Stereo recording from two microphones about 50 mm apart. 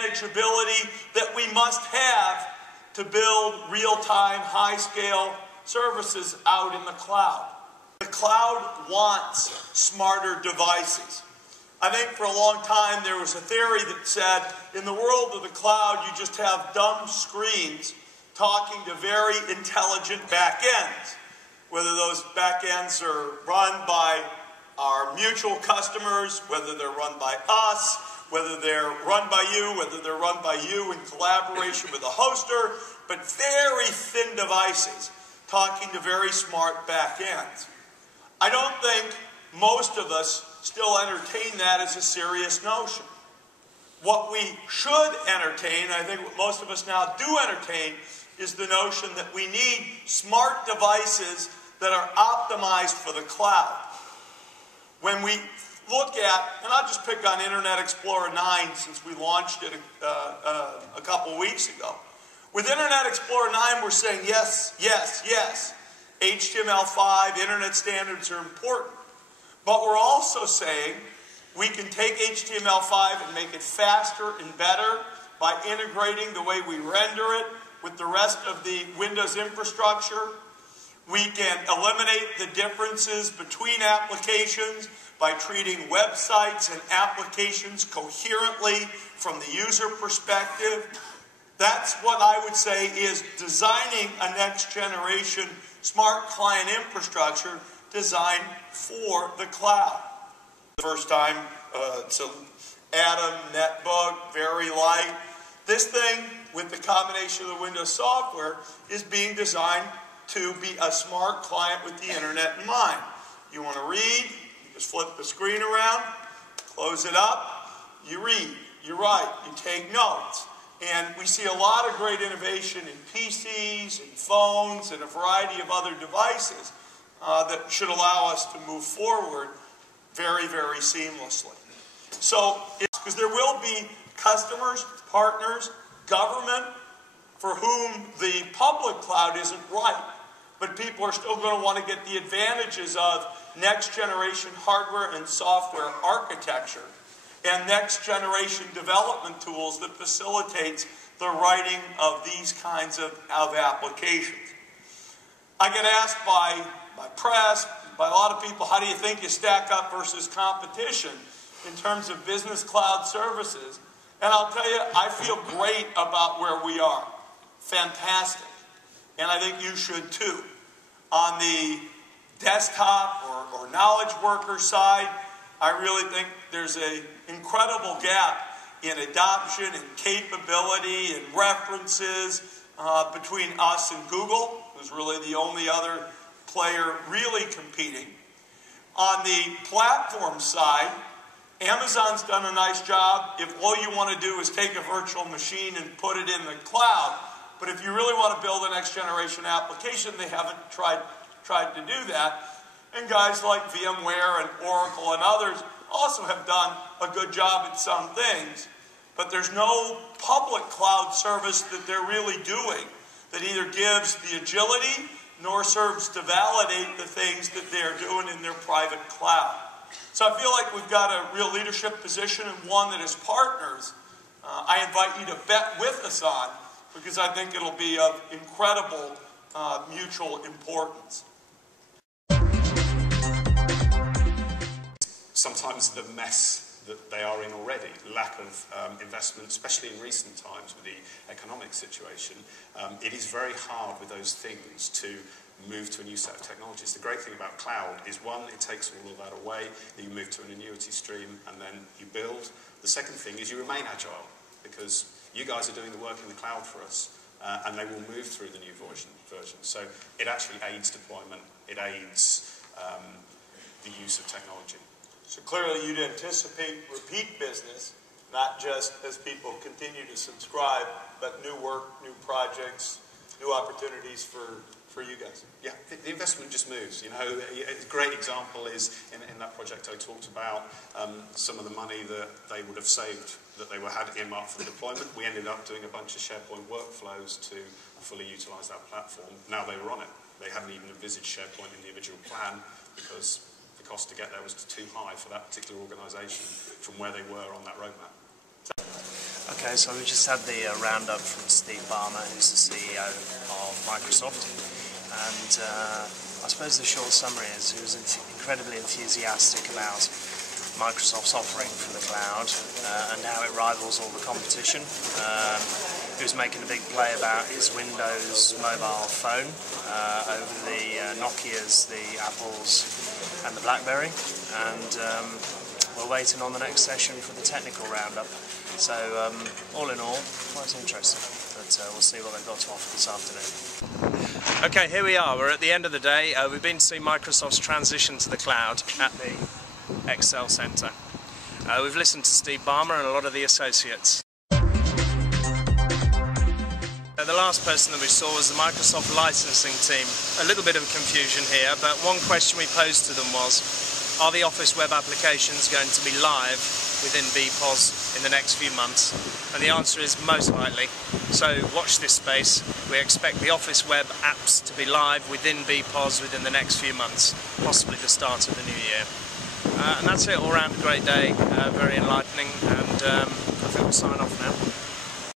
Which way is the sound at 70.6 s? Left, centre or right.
Centre.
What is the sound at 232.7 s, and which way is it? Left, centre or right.
Music, centre.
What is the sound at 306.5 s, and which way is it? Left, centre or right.
Speech, centre.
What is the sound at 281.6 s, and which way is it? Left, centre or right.
A man's voice, centre.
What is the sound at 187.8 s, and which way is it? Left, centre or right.
A man's voice, centre.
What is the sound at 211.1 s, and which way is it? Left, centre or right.
A man's voice, centre.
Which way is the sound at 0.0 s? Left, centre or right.
Centre.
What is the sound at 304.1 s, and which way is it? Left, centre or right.
Speech, centre.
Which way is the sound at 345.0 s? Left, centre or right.
Centre.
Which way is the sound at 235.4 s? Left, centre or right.
Centre.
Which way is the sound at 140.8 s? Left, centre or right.
Centre.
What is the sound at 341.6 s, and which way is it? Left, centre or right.
Speech, centre.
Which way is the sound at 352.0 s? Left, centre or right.
Centre.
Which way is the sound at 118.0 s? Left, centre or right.
Centre.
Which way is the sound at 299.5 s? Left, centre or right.
Centre.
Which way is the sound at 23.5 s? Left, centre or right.
Centre.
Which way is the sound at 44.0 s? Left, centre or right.
Centre.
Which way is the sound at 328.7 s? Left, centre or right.
Centre.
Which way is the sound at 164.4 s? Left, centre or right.
Centre.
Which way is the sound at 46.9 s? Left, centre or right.
Centre.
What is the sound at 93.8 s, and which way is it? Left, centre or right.
Speech, centre.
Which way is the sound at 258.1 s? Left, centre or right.
Centre.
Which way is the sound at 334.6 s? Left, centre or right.
Centre.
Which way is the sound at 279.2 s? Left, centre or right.
Centre.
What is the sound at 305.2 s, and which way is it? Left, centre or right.
Mantra, centre.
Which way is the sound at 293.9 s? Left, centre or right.
Centre.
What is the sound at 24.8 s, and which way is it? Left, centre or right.
A man's voice, centre.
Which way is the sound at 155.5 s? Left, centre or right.
Centre.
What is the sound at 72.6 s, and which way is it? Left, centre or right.
A woman's voice, centre.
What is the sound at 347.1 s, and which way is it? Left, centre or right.
Speech, centre.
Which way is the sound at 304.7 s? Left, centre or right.
Centre.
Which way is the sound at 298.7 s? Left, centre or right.
Centre.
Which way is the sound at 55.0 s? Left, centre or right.
Centre.